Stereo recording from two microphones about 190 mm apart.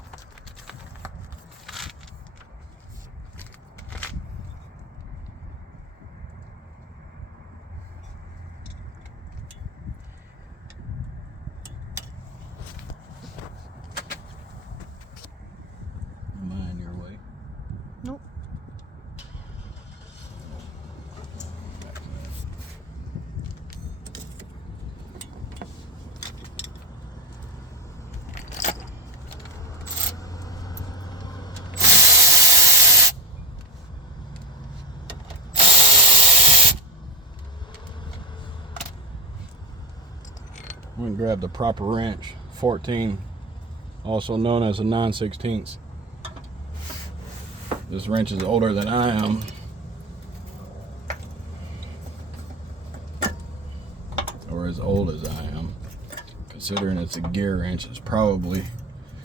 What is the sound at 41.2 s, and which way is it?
Speech, 15° right (ahead or behind).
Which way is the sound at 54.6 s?
25° right (ahead or behind).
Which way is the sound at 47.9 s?
30° right (ahead or behind).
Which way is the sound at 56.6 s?
30° right (ahead or behind).